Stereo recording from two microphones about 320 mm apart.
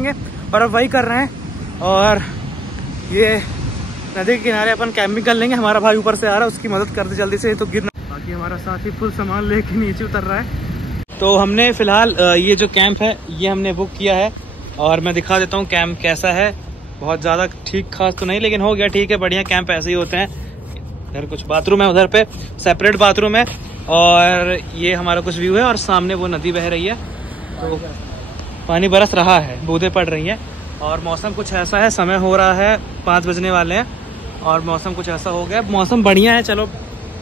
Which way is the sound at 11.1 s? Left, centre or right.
Centre.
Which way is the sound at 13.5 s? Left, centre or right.
Centre.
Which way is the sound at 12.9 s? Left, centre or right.
Centre.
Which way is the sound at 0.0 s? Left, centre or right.
Centre.